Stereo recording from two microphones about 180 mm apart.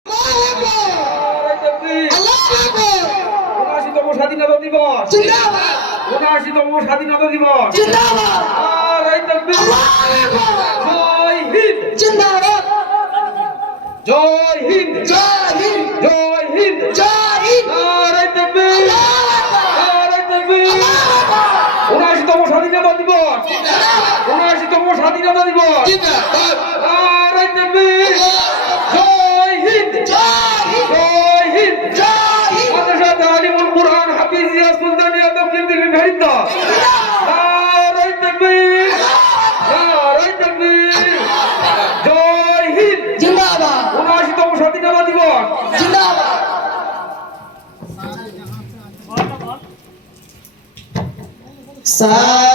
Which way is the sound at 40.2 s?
70° left (ahead or behind).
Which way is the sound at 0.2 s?
70° left (ahead or behind).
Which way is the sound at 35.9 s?
50° left (ahead or behind).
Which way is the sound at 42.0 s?
50° left (ahead or behind).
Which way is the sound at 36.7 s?
45° left (ahead or behind).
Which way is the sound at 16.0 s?
70° left (ahead or behind).